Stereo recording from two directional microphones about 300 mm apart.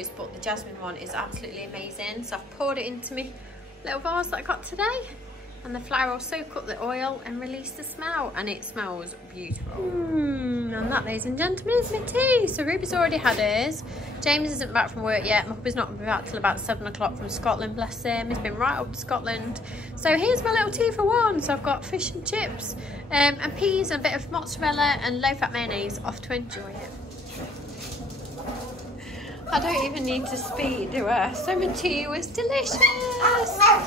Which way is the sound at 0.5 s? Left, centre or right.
Centre.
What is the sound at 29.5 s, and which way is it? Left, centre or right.
A woman's voice, centre.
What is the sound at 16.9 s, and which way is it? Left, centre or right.
A woman's voice, centre.